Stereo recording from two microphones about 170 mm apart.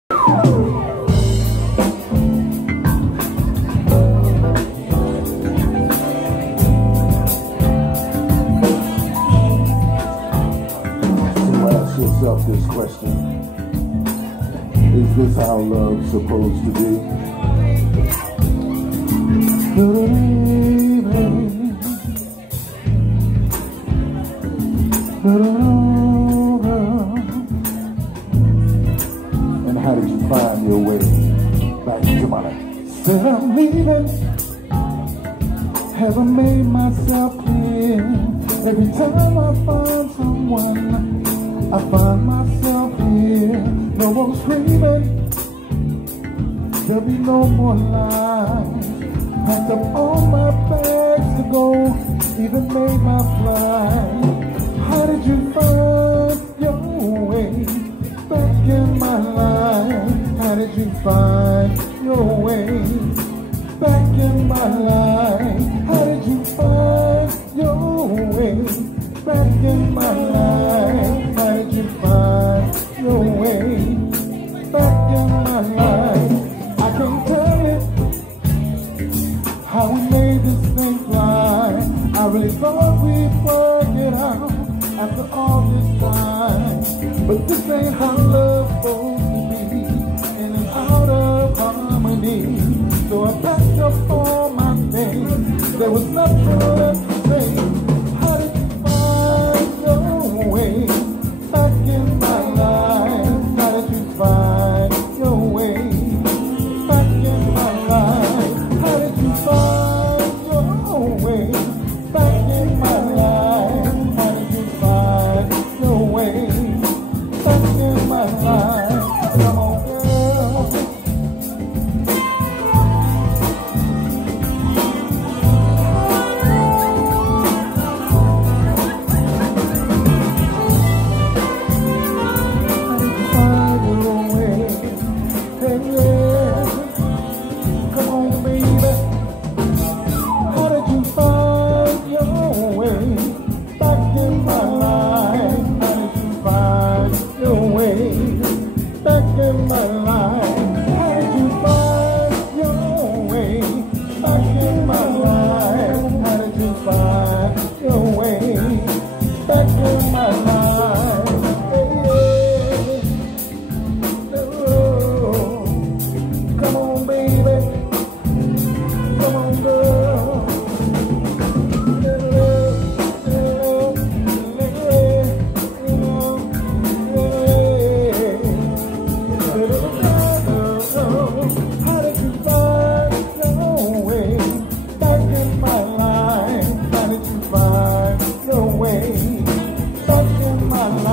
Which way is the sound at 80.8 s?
40° right (ahead or behind).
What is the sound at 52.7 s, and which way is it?
Music, 40° right (ahead or behind).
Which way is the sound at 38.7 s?
40° right (ahead or behind).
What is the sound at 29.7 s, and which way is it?
Music, 35° right (ahead or behind).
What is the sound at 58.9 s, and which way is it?
Music, 40° right (ahead or behind).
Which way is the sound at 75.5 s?
40° right (ahead or behind).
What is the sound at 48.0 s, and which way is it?
Music, 40° right (ahead or behind).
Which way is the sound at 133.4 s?
30° right (ahead or behind).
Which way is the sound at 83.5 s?
35° right (ahead or behind).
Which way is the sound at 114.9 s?
40° right (ahead or behind).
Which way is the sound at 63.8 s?
40° right (ahead or behind).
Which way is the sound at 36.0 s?
40° right (ahead or behind).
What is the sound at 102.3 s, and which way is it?
Music, 40° right (ahead or behind).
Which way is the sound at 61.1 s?
40° right (ahead or behind).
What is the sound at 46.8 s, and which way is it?
Music, 40° right (ahead or behind).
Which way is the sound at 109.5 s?
35° right (ahead or behind).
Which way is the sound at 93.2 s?
35° right (ahead or behind).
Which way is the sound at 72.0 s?
40° right (ahead or behind).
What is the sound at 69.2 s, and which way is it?
Music, 40° right (ahead or behind).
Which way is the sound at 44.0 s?
40° right (ahead or behind).